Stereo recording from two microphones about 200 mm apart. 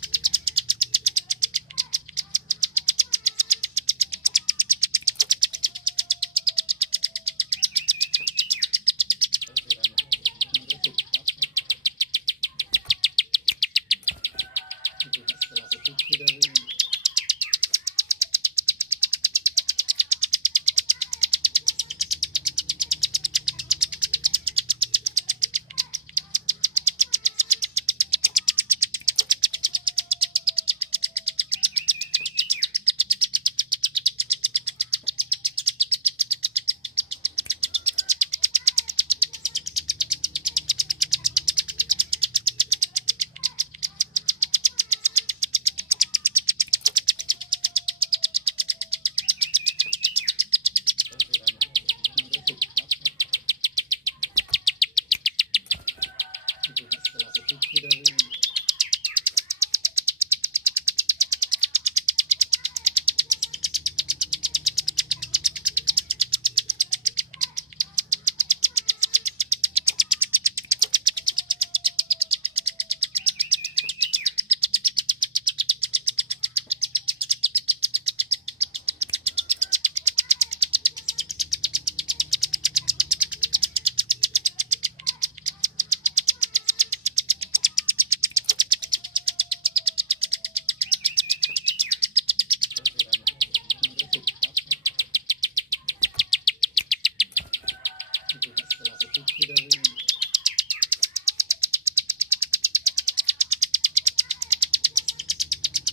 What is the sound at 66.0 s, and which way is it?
Bird, 25° right (ahead or behind).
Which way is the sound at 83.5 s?
30° right (ahead or behind).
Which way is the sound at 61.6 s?
35° right (ahead or behind).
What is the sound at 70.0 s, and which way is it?
Bird, 5° right (ahead or behind).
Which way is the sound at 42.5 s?
30° right (ahead or behind).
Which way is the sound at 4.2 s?
5° right (ahead or behind).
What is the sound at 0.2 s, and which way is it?
Bird, 25° right (ahead or behind).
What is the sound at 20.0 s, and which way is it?
Bird, 35° right (ahead or behind).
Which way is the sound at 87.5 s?
5° right (ahead or behind).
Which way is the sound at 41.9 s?
30° right (ahead or behind).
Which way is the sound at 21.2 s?
30° right (ahead or behind).